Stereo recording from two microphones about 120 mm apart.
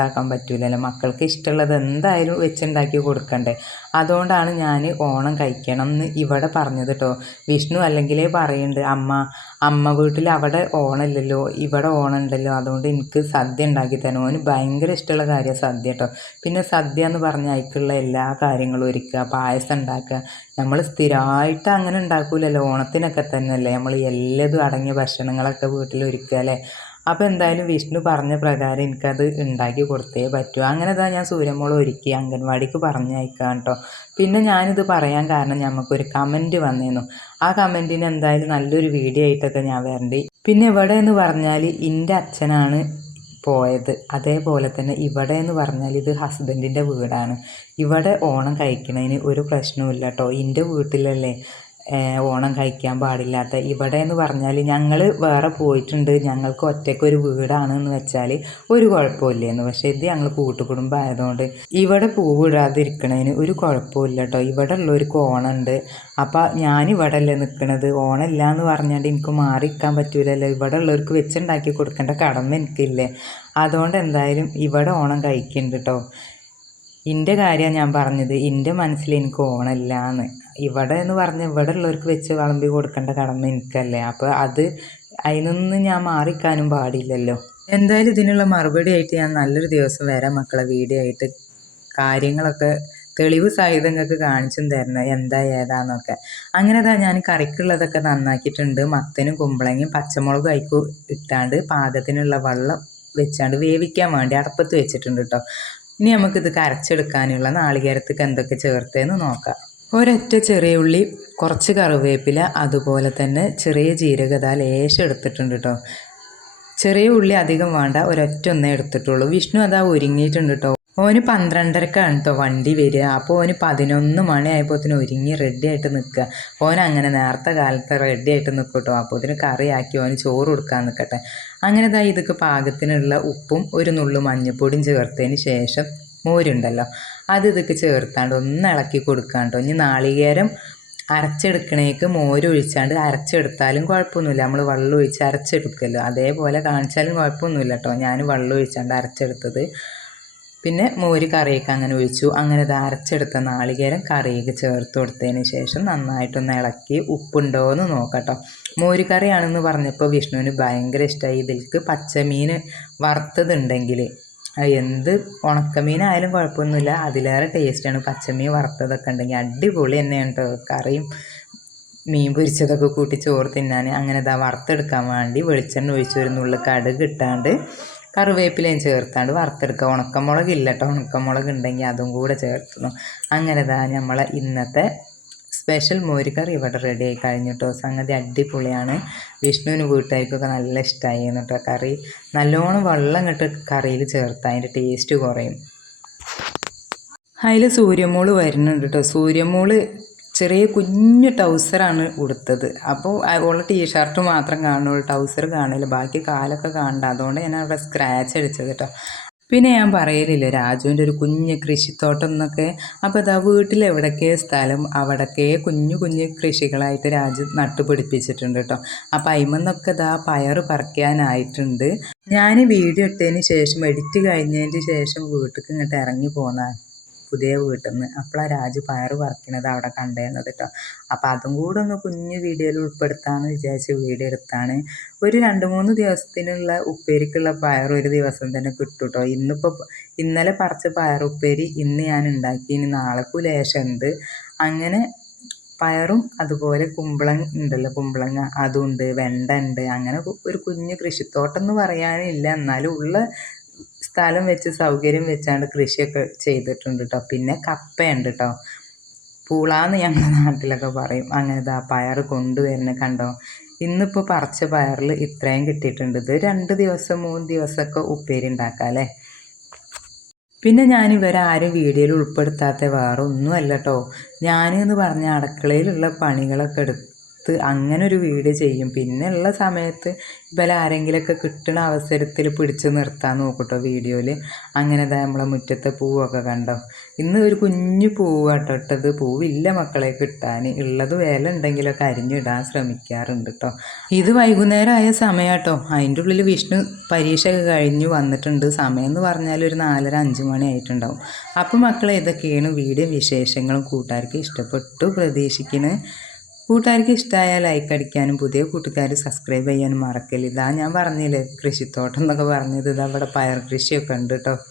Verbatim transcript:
ഉണ്ടാക്കാൻ പറ്റില്ലല്ലോ, മക്കൾക്ക് ഇഷ്ടമുള്ളത് എന്തായാലും വെച്ചുണ്ടാക്കി കൊടുക്കണ്ടേ. അതുകൊണ്ടാണ് ഞാൻ ഓണം കഴിക്കണം എന്ന് ഇവിടെ പറഞ്ഞത് കേട്ടോ. വിഷ്ണു അല്ലെങ്കിലേ പറയുന്നുണ്ട്, അമ്മ അമ്മ വീട്ടിൽ അവിടെ ഓണമില്ലല്ലോ, ഇവിടെ ഓണം ഉണ്ടല്ലോ, അതുകൊണ്ട് എനിക്ക് സദ്യ ഉണ്ടാക്കി തരണം. ഓന് ഭയങ്കര ഇഷ്ടമുള്ള കാര്യമാണ് സദ്യ കേട്ടോ. പിന്നെ സദ്യ എന്ന് പറഞ്ഞാൽ അതിലേക്കുള്ള എല്ലാ കാര്യങ്ങളും ഒരുക്കുക, പായസം ഉണ്ടാക്കുക. നമ്മൾ സ്ഥിരമായിട്ട് അങ്ങനെ ഉണ്ടാക്കൂലല്ലോ, ഓണത്തിനൊക്കെ തന്നെയല്ലേ നമ്മൾ എല്ലതും അടങ്ങിയ ഭക്ഷണങ്ങളൊക്കെ വീട്ടിൽ ഒരുക്കുക അല്ലേ. അപ്പോൾ എന്തായാലും വിഷ്ണു പറഞ്ഞ പ്രകാരം എനിക്കത് ഉണ്ടാക്കി കൊടുത്തേ പറ്റൂ. അങ്ങനെ തന്നെ ഞാൻ സൂര്യമോൾ ഒരുക്കി അംഗൻവാടിക്ക് പറഞ്ഞയക്കാം കേട്ടോ. പിന്നെ ഞാനിത് പറയാൻ കാരണം നമുക്കൊരു കമൻറ്റ് വന്നിരുന്നു. ആ കമൻറ്റിന് എന്തായാലും നല്ലൊരു വീഡിയോ ആയിട്ടൊക്കെ ഞാൻ വരണ്ട്. പിന്നെ ഇവിടെ എന്ന് പറഞ്ഞാൽ എൻ്റെ അച്ഛനാണ് പോയത്, അതേപോലെ തന്നെ ഇവിടെ എന്ന് പറഞ്ഞാൽ ഇത് ഹസ്ബൻഡിൻ്റെ വീടാണ്. ഇവിടെ ഓണം കഴിക്കുന്നതിന് ഒരു പ്രശ്നവുമില്ല കേട്ടോ. എൻ്റെ വീട്ടിലല്ലേ ഓണം കഴിക്കാൻ പാടില്ലാത്ത. ഇവിടെ എന്ന് പറഞ്ഞാൽ ഞങ്ങൾ വേറെ പോയിട്ടുണ്ട്, ഞങ്ങൾക്ക് ഒറ്റയ്ക്കൊരു വീടാണെന്ന് വെച്ചാൽ ഒരു കുഴപ്പമില്ലായിരുന്നു. പക്ഷേ ഇത് ഞങ്ങൾ കൂട്ടുകുടുംബം ആയതുകൊണ്ട് ഇവിടെ പൂവിടാതിരിക്കണതിന് ഒരു കുഴപ്പമില്ല കേട്ടോ. ഇവിടെ ഉള്ളവർക്ക് ഓണമുണ്ട്. അപ്പോൾ ഞാനിവിടെ അല്ലേ നിൽക്കണത്, ഓണമില്ല എന്ന് പറഞ്ഞാൽ എനിക്ക് മാറിയിരിക്കാൻ പറ്റൂലല്ലോ. ഇവിടെ ഉള്ളവർക്ക് വെച്ചുണ്ടാക്കി കൊടുക്കേണ്ട കടമ എനിക്കില്ലേ. അതുകൊണ്ട് എന്തായാലും ഇവിടെ ഓണം കഴിക്കുന്നുണ്ട് കേട്ടോ. എൻ്റെ കാര്യമാണ് ഞാൻ പറഞ്ഞത്, എൻ്റെ മനസ്സിൽ എനിക്ക് ഓണമില്ല എന്ന്. ഇവിടെ എന്ന് പറഞ്ഞാൽ ഇവിടെ ഉള്ളവർക്ക് വെച്ച് വിളമ്പി കൊടുക്കേണ്ട കടമ എനിക്കല്ലേ. അപ്പോൾ അത് അതിനൊന്നും ഞാൻ മാറിക്കാനും പാടില്ലല്ലോ. എന്തായാലും ഇതിനുള്ള മറുപടി ആയിട്ട് ഞാൻ നല്ലൊരു ദിവസം വരാം മക്കളെ, വീഡിയോ ആയിട്ട് കാര്യങ്ങളൊക്കെ തെളിവ് സഹിതം നിങ്ങൾക്ക് കാണിച്ചും തരണം എന്താ ഏതാന്നൊക്കെ. അങ്ങനെ തന്നെ ഞാൻ കറിക്കുള്ളതൊക്കെ നന്നാക്കിയിട്ടുണ്ട്. മത്തനും കുമ്പളങ്ങയും പച്ചമുളകും അയക്കു ഇട്ടാണ്ട് പാകത്തിനുള്ള വെള്ളം വെച്ചാണ്ട് വേവിക്കാൻ വേണ്ടി അടുപ്പത്ത് വെച്ചിട്ടുണ്ട് കേട്ടോ. ഇനി നമുക്കിത് കരച്ചെടുക്കാനുള്ള നാളികേരത്തേക്ക് എന്തൊക്കെ ചേർത്തതെന്ന് നോക്കാം. ഒരൊറ്റ ചെറിയ ഉള്ളി, കുറച്ച് കറിവേപ്പില, അതുപോലെ തന്നെ ചെറിയ ജീരകത ലേശം എടുത്തിട്ടുണ്ട് കേട്ടോ. ചെറിയ ഉള്ളി അധികം വേണ്ട, ഒരൊറ്റ ഒന്നേ എടുത്തിട്ടുള്ളൂ. വിഷ്ണു അതാ ഒരുങ്ങിയിട്ടുണ്ട് കേട്ടോ. ഓന് പന്ത്രണ്ടരക്കാണ് കേട്ടോ വണ്ടി വരിക. അപ്പോൾ ഓന് പതിനൊന്ന് മണിയായപ്പോഴത്തേന് ഒരുങ്ങി റെഡി ആയിട്ട് നിൽക്കുക. ഓൻ അങ്ങനെ നേരത്തെ കാലത്ത് റെഡി ആയിട്ട് നിൽക്കും കേട്ടോ. അപ്പോഴത്തേന് കറിയാക്കി ഓന് ചോറ് കൊടുക്കാൻ നിൽക്കട്ടെ. അങ്ങനെ ദാ ഇതൊക്കെ പാകത്തിനുള്ള ഉപ്പും ഒരു നുള്ളു മഞ്ഞൾപ്പൊടിയും ചേർത്തതിന് ശേഷം മോരുണ്ടല്ലോ അത് ഇതൊക്കെ ചേർത്താണ്ട് ഒന്ന് ഇളക്കി കൊടുക്കാണ്ടോ. ഇനി നാളികേരം അരച്ചെടുക്കണേക്ക് മോരൊഴിച്ചാണ്ട് അരച്ചെടുത്താലും കുഴപ്പമൊന്നുമില്ല. നമ്മൾ വെള്ളം ഒഴിച്ച് അരച്ചെടുക്കുമല്ലോ, അതേപോലെ കാണിച്ചാലും കുഴപ്പമൊന്നുമില്ല കേട്ടോ. ഞാൻ വെള്ളം ഒഴിച്ചാണ്ട് അരച്ചെടുത്തത്. പിന്നെ മോര് കറിയൊക്കെ അങ്ങനെ ഒഴിച്ചു. അങ്ങനെ ഇത് അരച്ചെടുത്ത നാളികേരം കറിയൊക്കെ ചേർത്ത് കൊടുത്തതിന് ശേഷം നന്നായിട്ടൊന്ന് ഇളക്കി ഉപ്പുണ്ടോ എന്ന് നോക്കട്ടോ. മോര് കറിയാണെന്ന് പറഞ്ഞപ്പോൾ വിഷ്ണുവിന് ഭയങ്കര ഇഷ്ടമായി. ഇതിലേക്ക് പച്ചമീൻ വറുത്തതുണ്ടെങ്കിൽ, എന്ത് ഉണക്കമീനായാലും കുഴപ്പമൊന്നുമില്ല, അതിലേറെ ടേസ്റ്റാണ് പച്ചമീൻ വറുത്തതൊക്കെ ഉണ്ടെങ്കിൽ. അടിപൊളി തന്നെയാണ് കേട്ടോ കറിയും മീൻ പൊരിച്ചതൊക്കെ കൂട്ടി ചോറ് തിന്നാൻ. അങ്ങനെ ഇതാ വറുത്തെടുക്കാൻ വേണ്ടി വെളിച്ചെണ്ണ ഒഴിച്ച് ഒരു നുള്ളു കടുക് ഇട്ടാണ്ട് കറിവേപ്പിലയും ചേർത്താണ്ട് വറുത്തെടുക്കുക. ഉണക്കമുളക് ഇല്ല കേട്ടോ, ഉണക്കമുളക് ഉണ്ടെങ്കിൽ അതും കൂടെ ചേർത്തുന്നു. അങ്ങനെ ഇതാ നമ്മളെ ഇന്നത്തെ സ്പെഷ്യൽ മോരുകറി ഇവിടെ റെഡി ആയി കഴിഞ്ഞിട്ടോ. സംഗതി അടിപൊളിയാണ്. വിഷ്ണുവിന് വീട്ടുകാർക്കൊക്കെ നല്ല ഇഷ്ടമായി എന്നിട്ടോ കറി. നല്ലോണം വെള്ളം ഇട്ട് കറിയിൽ ചേർത്താൽ അതിൻ്റെ ടേസ്റ്റ് കുറയും. അതിൽ സൂര്യമോള് വരുന്നുണ്ട് കേട്ടോ. സൂര്യമോള് ചെറിയ കുഞ്ഞു ടൗസറാണ് ഉടുത്തത്. അപ്പോൾ അവളുടെ ടീഷർട്ട് മാത്രം കാണുള്ളൂ, ടൗസർ കാണില്ല, ബാക്കി കാലൊക്കെ കാണണ്ട. അതുകൊണ്ട് ഞാൻ അവിടെ സ്ക്രാച്ച് അടിച്ചത് കേട്ടോ. പിന്നെ ഞാൻ പറയലില്ല രാജുവിൻ്റെ ഒരു കുഞ്ഞ് കൃഷിത്തോട്ടം എന്നൊക്കെ. അപ്പോൾ ഇതാ വീട്ടിലെവിടൊക്കെ സ്ഥലം അവിടൊക്കെ കുഞ്ഞു കുഞ്ഞു കൃഷികളായിട്ട് രാജു നട്ടുപിടിപ്പിച്ചിട്ടുണ്ട് കേട്ടോ. അപ്പോൾ അയിമെന്നൊക്കെ ഇതാ പയർ പറിക്കാനായിട്ടുണ്ട്. ഞാൻ വീഡിയോ ഇട്ടതിന് ശേഷം എഡിറ്റ് കഴിഞ്ഞതിന് ശേഷം വീട്ടിലേക്ക് ഇങ്ങോട്ട് ഇറങ്ങി പോന്നാൽ പുതിയ വീട്ടിൽ നിന്ന് അപ്പോഴാണ് രാജു പയർ പറിക്കുന്നത് അവിടെ കണ്ടിരുന്നത് കേട്ടോ. അപ്പോൾ അതും കൂടെ ഒന്ന് കുഞ്ഞു വീഡിയോയിൽ ഉൾപ്പെടുത്താമെന്ന് വിചാരിച്ച് വീഡിയോ എടുത്താണ്. ഒരു രണ്ട് മൂന്ന് ദിവസത്തിനുള്ള ഉപ്പേരിക്കുള്ള പയർ ഒരു ദിവസം തന്നെ കിട്ടും കേട്ടോ. ഇന്നിപ്പോൾ ഇന്നലെ പറിച്ച പയർ ഉപ്പേരി ഇന്ന് ഞാൻ ഉണ്ടാക്കി, ഇനി നാളേക്കും ലേശമുണ്ട്. അങ്ങനെ പയറും അതുപോലെ കുമ്പളങ്ങ ഉണ്ടല്ലോ, കുമ്പളങ്ങ അതുണ്ട്, വെണ്ട ഉണ്ട്. അങ്ങനെ ഒരു കുഞ്ഞു കൃഷിത്തോട്ടം എന്ന് പറയാനില്ല, എന്നാലും ഉള്ള സ്ഥലം വെച്ച് സൗകര്യം വെച്ചാണ്ട് കൃഷിയൊക്കെ ചെയ്തിട്ടുണ്ട് കേട്ടോ. പിന്നെ കപ്പയുണ്ട് കേട്ടോ, പൂളാന്ന് ഞങ്ങളുടെ നാട്ടിലൊക്കെ പറയും. അങ്ങനെ ഇതാ പയർ കൊണ്ടുവരുന്നത് കണ്ടോ. ഇന്നിപ്പോൾ പറിച്ച പയറിൽ ഇത്രയും കിട്ടിയിട്ടുണ്ട്. ഇത് രണ്ട് ദിവസം മൂന്ന് ദിവസമൊക്കെ ഉപ്പേരി ഉണ്ടാക്കാം അല്ലേ. പിന്നെ ഞാൻ ഇവരാരും വീഡിയോയിൽ ഉൾപ്പെടുത്താത്ത വേറെ ഒന്നുമല്ല കേട്ടോ. ഞാനെന്ന് പറഞ്ഞ അടുക്കളയിലുള്ള പണികളൊക്കെ എടുത്ത് അങ്ങനെ ഒരു വീഡിയോ ചെയ്യും. പിന്നെ ഉള്ള സമയത്ത് ഇവരെ ആരെങ്കിലുമൊക്കെ കിട്ടുന്ന അവസരത്തിൽ പിടിച്ച് നിർത്താൻ നോക്കൂട്ടോ വീഡിയോയിൽ. അങ്ങനെ ഇതാ നമ്മളെ മുറ്റത്തെ പൂവൊക്കെ കണ്ടോ. ഇന്ന് ഒരു കുഞ്ഞു പൂവാട്ടോ ഇട്ടത്. പൂവില്ല മക്കളെ കിട്ടാൻ, ഉള്ളത് വേല ഉണ്ടെങ്കിലൊക്കെ അരിഞ്ഞിടാൻ ശ്രമിക്കാറുണ്ട് കേട്ടോ. ഇത് വൈകുന്നേരം ആയ സമയം കേട്ടോ. അതിൻ്റെ ഉള്ളിൽ വിഷ്ണു പരീക്ഷയൊക്കെ കഴിഞ്ഞ് വന്നിട്ടുണ്ട്. സമയം എന്ന് പറഞ്ഞാൽ ഒരു നാലര അഞ്ച് മണി ആയിട്ടുണ്ടാവും. അപ്പോൾ മക്കളെ ഇതൊക്കെയാണ് വീഡിയോ വിശേഷങ്ങളും. കൂട്ടുകാർക്ക് ഇഷ്ടപ്പെട്ടു പ്രതീക്ഷിക്കുന്നത്. കൂട്ടുകാർക്ക് ഇഷ്ടമായാൽ ലൈക്ക് അടിക്കാനും പുതിയ കൂട്ടുകാർ സബ്സ്ക്രൈബ് ചെയ്യാനും മറക്കല്ല. ഇതാ ഞാൻ പറഞ്ഞില്ലേ കൃഷിത്തോട്ടം എന്നൊക്കെ പറഞ്ഞത്. ഇതാ ഇവിടെ പയർ കൃഷിയൊക്കെ ഉണ്ട് കേട്ടോ.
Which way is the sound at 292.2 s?
50° left (ahead or behind).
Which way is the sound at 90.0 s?
55° left (ahead or behind).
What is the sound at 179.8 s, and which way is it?
Speech, 45° left (ahead or behind).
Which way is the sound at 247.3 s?
45° left (ahead or behind).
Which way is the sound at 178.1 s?
45° left (ahead or behind).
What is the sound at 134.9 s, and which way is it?
Speech, 55° left (ahead or behind).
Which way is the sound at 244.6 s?
35° left (ahead or behind).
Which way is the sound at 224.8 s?
40° left (ahead or behind).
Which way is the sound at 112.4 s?
55° left (ahead or behind).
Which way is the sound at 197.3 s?
50° left (ahead or behind).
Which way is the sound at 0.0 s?
35° left (ahead or behind).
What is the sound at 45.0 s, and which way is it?
Speech, 30° left (ahead or behind).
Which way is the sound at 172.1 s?
55° left (ahead or behind).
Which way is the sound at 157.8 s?
40° left (ahead or behind).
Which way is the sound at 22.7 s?
30° left (ahead or behind).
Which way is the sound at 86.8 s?
50° left (ahead or behind).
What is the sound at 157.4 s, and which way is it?
Speech, 60° left (ahead or behind).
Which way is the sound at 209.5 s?
55° left (ahead or behind).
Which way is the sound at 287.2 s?
35° left (ahead or behind).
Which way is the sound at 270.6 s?
45° left (ahead or behind).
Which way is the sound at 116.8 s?
65° left (ahead or behind).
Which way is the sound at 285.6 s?
55° left (ahead or behind).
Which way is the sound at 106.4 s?
65° left (ahead or behind).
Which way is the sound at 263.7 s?
25° left (ahead or behind).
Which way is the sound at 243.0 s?
45° left (ahead or behind).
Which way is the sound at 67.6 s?
45° left (ahead or behind).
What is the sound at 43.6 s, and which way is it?
Speech, 40° left (ahead or behind).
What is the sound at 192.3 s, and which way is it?
Speech, 40° left (ahead or behind).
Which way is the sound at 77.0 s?
40° left (ahead or behind).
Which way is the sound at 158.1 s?
55° left (ahead or behind).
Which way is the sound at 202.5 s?
45° left (ahead or behind).